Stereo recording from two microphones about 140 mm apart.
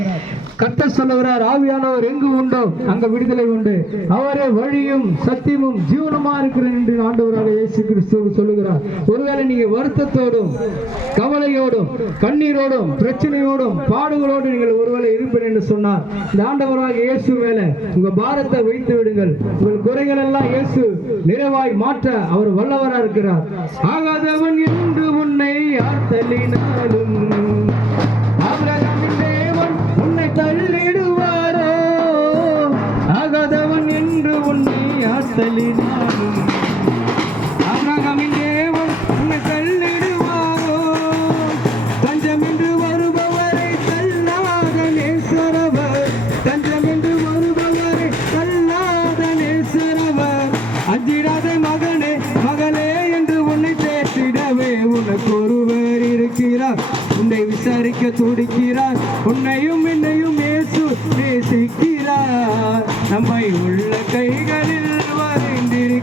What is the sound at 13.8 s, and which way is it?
A man's voice, 40° right (ahead or behind).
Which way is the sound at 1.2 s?
55° right (ahead or behind).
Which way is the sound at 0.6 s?
35° right (ahead or behind).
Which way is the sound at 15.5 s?
50° right (ahead or behind).